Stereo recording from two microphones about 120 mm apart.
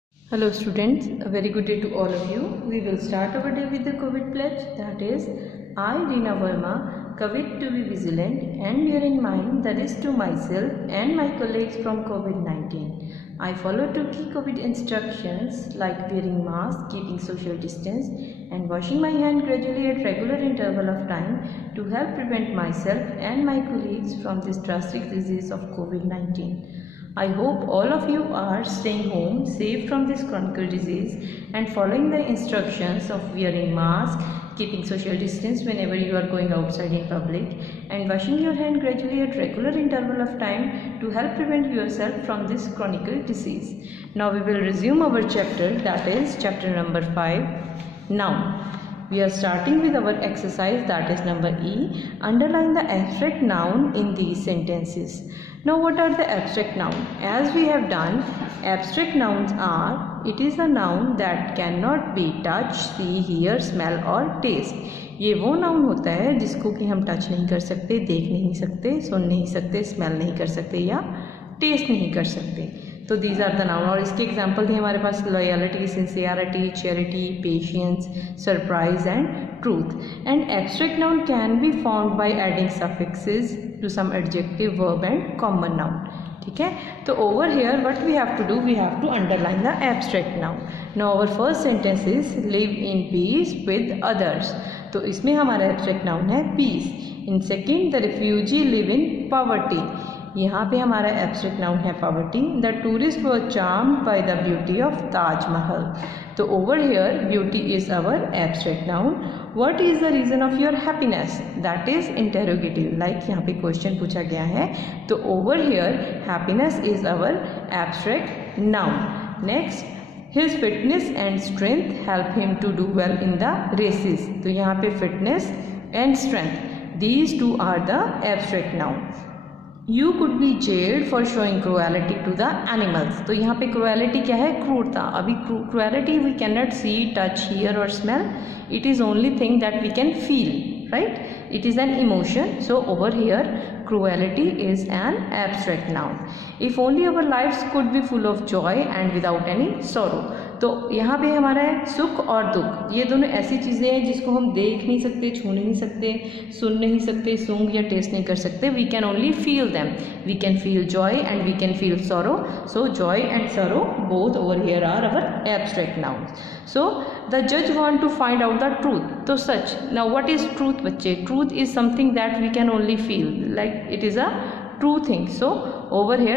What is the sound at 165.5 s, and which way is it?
A woman's voice, 35° right (ahead or behind).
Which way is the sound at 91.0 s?
30° right (ahead or behind).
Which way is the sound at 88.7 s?
70° right (ahead or behind).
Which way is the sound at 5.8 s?
25° right (ahead or behind).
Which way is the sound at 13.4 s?
25° right (ahead or behind).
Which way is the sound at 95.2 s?
35° right (ahead or behind).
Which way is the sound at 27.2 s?
20° right (ahead or behind).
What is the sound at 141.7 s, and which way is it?
A woman's voice, 20° right (ahead or behind).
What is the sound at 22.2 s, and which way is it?
A woman's voice, 25° right (ahead or behind).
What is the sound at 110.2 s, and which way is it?
A woman's voice, 35° right (ahead or behind).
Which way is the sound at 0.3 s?
25° right (ahead or behind).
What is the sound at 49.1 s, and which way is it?
A woman's voice, 35° right (ahead or behind).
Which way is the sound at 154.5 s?
40° right (ahead or behind).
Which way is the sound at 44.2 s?
5° left (ahead or behind).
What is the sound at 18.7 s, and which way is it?
A woman's voice, 25° right (ahead or behind).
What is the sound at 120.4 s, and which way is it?
A woman's voice, 30° right (ahead or behind).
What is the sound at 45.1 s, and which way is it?
A woman's voice, 30° right (ahead or behind).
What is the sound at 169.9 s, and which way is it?
A woman's voice, 10° right (ahead or behind).